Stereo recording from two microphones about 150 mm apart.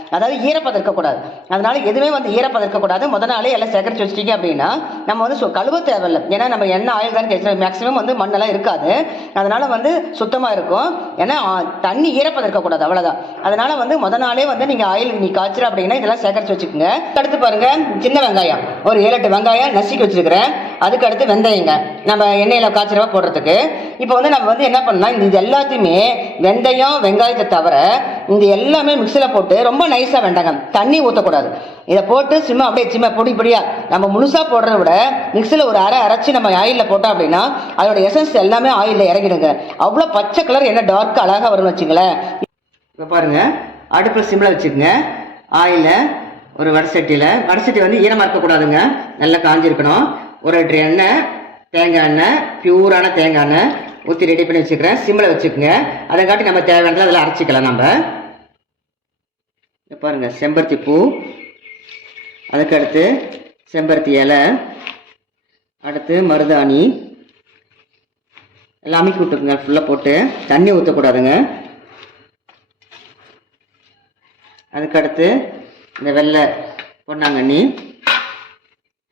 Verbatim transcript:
அதாவது ஈரப்பதம் இருக்கக்கூடாது. அதனால எதுவுமே வந்து ஈரப்பதம் இருக்கக்கூடாது. முத நாளே எல்லாம் சேகரித்து வச்சிட்டிங்க அப்படின்னா நம்ம வந்து கழுவ தேவையில்லை. ஏன்னா நம்ம எண்ணெய் ஆயில் தான் கேட்குறோம், மேக்ஸிமம் வந்து மண்ணெல்லாம் இருக்காது, அதனால வந்து சுத்தமாக இருக்கும். ஏன்னா தண்ணி ஈரப்பதம் இருக்கக்கூடாது, அவ்வளோதான். அதனால வந்து முத நாளே வந்து நீங்கள் ஆயில் நீ காய்ச்சிற அப்படின்னா இதெல்லாம் சேகரித்து வச்சுக்கோங்க. அடுத்து பாருங்க, சின்ன வெங்காயம் ஒரு ஏழு எட்டு வெங்காயம் நசுக்கி வச்சுருக்கிறேன். அதுக்கு அடுத்து வெந்தயங்க நம்ம எண்ணெயில் காய்ச்சிரவா போடுறதுக்கு. இப்போ வந்து நம்ம வந்து என்ன பண்ணலாம், இந்த இது எல்லாத்தையுமே வெந்தயம் வெங்காயத்தை தவிர இந்த எல்லாமே மிக்சியில் போட்டு ரொம்ப நைஸாக வேண்டாங்க, தண்ணி ஊற்றக்கூடாது. இதை போட்டு சும்மா அப்படியே சின்ன பொடி பொடியாக நம்ம முழுசாக போடுறத விட மிக்சியில் ஒரு அரை அரைச்சி நம்ம ஆயிலில் போட்டோம் அப்படின்னா அதோட எசன்ஸ் எல்லாமே ஆயிலில் இறங்கிடுங்க. அவ்வளோ பச்சை கலர் என்ன டார்க்காக அழகாக வரும்னு வச்சுங்களேன். இப்போ பாருங்கள், அடுப்பில் சிம்மில் வச்சுக்கோங்க. ஆயிலில் ஒரு வடசட்டியில், வடசட்டி வந்து ஈரமாக இருக்கக்கூடாதுங்க, நல்லா காஞ்சிருக்கணும். ஒரு லிட்டர் எண்ணெய், தேங்காய் எண்ணெய், பியூரான தேங்காய் எண்ணெய் ஊற்றி ரெடி பண்ணி வச்சுக்கிறேன். சிம்மில் வச்சுக்கோங்க. அதை காட்டி நம்ம தேவையானதில் அதில் அரைச்சிக்கலாம். நம்ம பாருங்கள், செம்பருத்தி பூ, அதுக்கடுத்து செம்பருத்தி இலை, அடுத்து மருதாணி எல்லாம் அமைக்கி விட்டுக்குங்க. ஃபுல்லாக போட்டு தண்ணி ஊற்றக்கூடாதுங்க. அதுக்கடுத்து இந்த வெள்ளை பொன்னாங்கண்ணி,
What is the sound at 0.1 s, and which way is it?
Speech, centre (ahead or behind).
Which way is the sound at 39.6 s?
Centre (ahead or behind).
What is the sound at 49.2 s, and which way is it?
Speech, 90° right.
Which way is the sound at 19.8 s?
Centre (ahead or behind).